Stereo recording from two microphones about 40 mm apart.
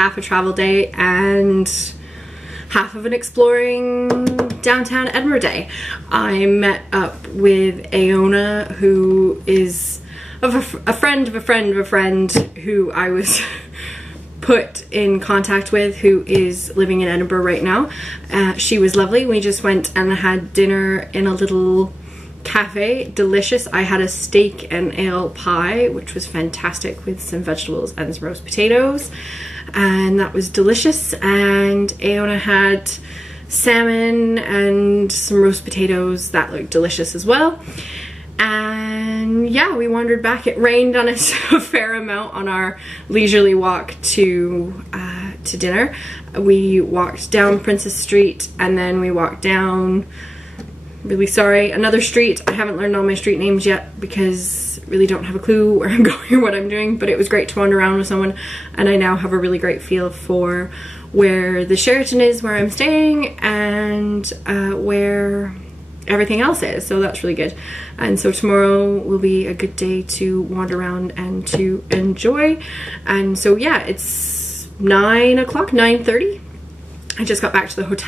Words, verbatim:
half a travel day and half of an exploring downtown Edinburgh day. I met up with Aona, who is of a, a friend of a friend of a friend who I was put in contact with, who is living in Edinburgh right now. Uh, she was lovely. We just went and had dinner in a little cafe. Delicious. I had a steak and ale pie, which was fantastic, with some vegetables and some roast potatoes, and that was delicious. And Aona had salmon and some roast potatoes that looked delicious as well. And yeah, we wandered back. It rained on us a fair amount on our leisurely walk to uh, to dinner. We walked down Princess Street, and then we walked down, really sorry, another street. I haven't learned all my street names yet because I really don't have a clue where I'm going or what I'm doing, but it was great to wander around with someone, and I now have a really great feel for where the Sheraton is, where I'm staying, and uh, where everything else is, so that's really good. And so tomorrow will be a good day to wander around and to enjoy. And so yeah, it's nine o'clock, nine thirty. I just got back to the hotel.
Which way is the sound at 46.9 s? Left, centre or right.
Centre.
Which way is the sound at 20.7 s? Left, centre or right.
Right.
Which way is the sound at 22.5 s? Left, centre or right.
Centre.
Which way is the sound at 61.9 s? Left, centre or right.
Right.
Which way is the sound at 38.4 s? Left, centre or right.
Centre.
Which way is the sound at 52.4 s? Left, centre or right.
Centre.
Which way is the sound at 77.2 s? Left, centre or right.
Centre.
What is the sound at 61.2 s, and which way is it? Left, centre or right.
A woman's voice, centre.